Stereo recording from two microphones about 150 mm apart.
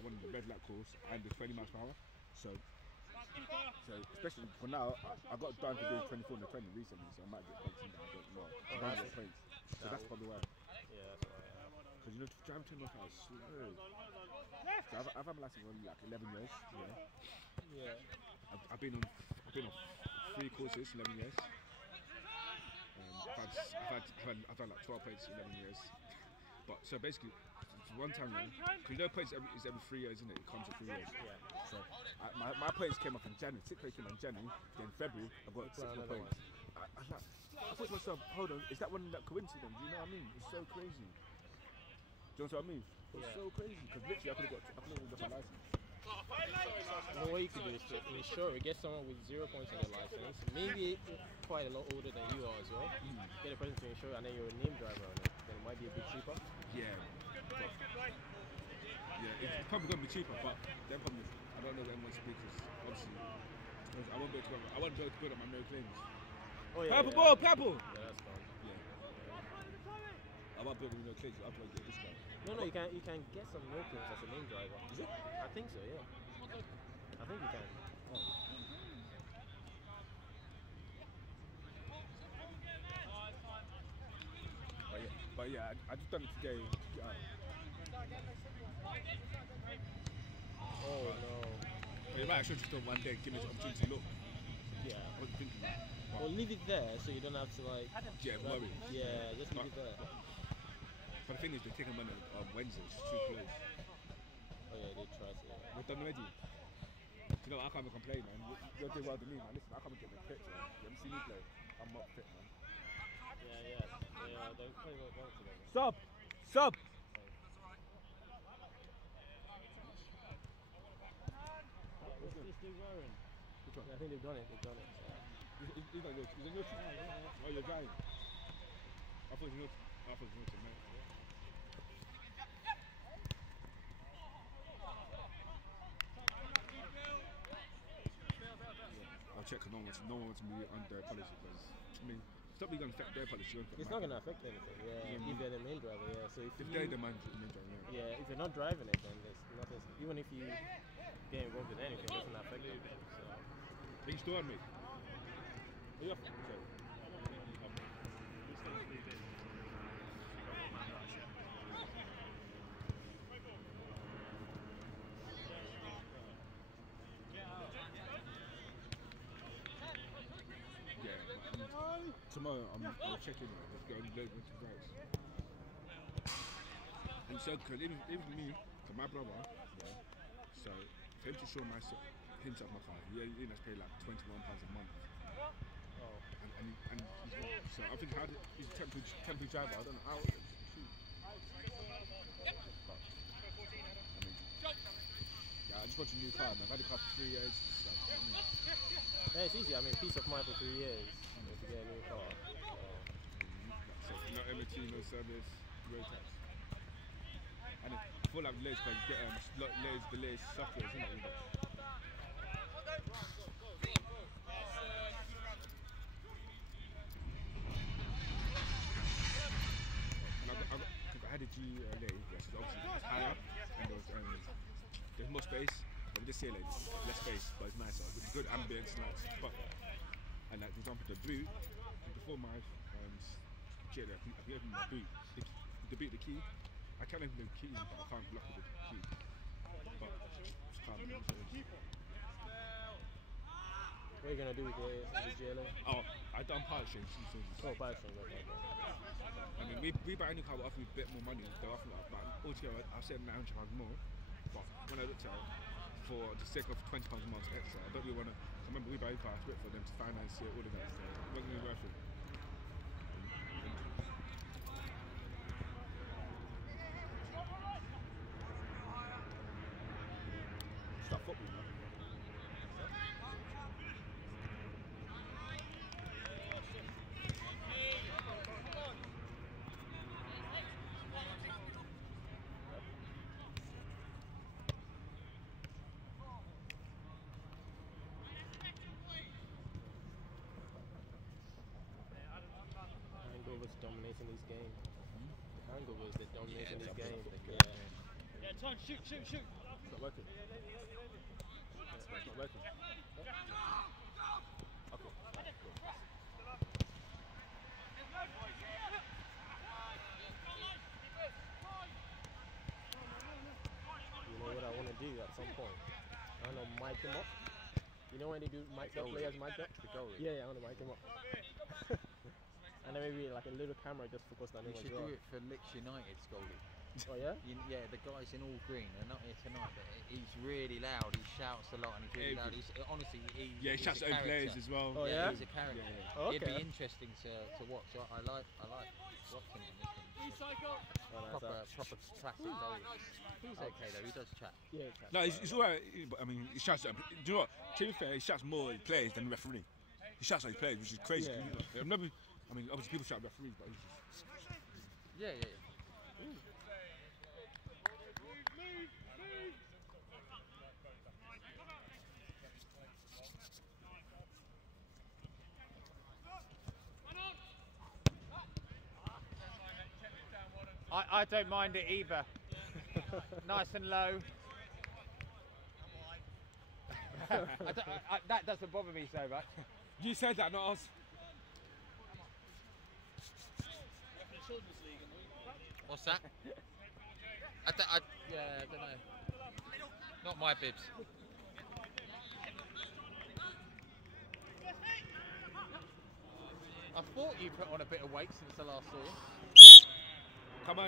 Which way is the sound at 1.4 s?
55° left (ahead or behind).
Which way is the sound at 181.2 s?
65° left (ahead or behind).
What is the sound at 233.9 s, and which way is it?
Speech, 55° left (ahead or behind).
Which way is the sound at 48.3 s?
35° right (ahead or behind).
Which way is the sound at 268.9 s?
20° right (ahead or behind).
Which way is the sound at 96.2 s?
45° left (ahead or behind).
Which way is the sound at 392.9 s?
50° left (ahead or behind).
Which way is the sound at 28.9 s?
65° left (ahead or behind).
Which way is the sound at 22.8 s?
25° left (ahead or behind).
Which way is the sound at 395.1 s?
30° left (ahead or behind).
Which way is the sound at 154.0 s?
65° left (ahead or behind).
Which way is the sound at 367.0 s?
60° left (ahead or behind).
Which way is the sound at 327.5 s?
15° right (ahead or behind).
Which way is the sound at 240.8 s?
65° left (ahead or behind).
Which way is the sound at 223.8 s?
70° left (ahead or behind).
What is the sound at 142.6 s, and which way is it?
Speech, 70° left (ahead or behind).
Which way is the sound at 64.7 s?
75° left (ahead or behind).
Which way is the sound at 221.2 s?
60° left (ahead or behind).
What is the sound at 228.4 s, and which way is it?
Speech, 60° left (ahead or behind).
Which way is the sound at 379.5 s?
45° left (ahead or behind).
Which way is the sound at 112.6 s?
50° left (ahead or behind).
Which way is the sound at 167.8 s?
40° right (ahead or behind).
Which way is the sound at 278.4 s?
35° left (ahead or behind).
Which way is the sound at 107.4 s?
60° left (ahead or behind).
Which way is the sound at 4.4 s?
25° left (ahead or behind).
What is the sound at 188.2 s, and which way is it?
Speech, 65° left (ahead or behind).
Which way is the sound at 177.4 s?
70° left (ahead or behind).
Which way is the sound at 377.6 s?
30° right (ahead or behind).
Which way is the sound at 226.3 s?
60° left (ahead or behind).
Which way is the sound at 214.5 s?
45° left (ahead or behind).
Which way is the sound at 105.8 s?
55° left (ahead or behind).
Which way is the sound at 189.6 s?
40° left (ahead or behind).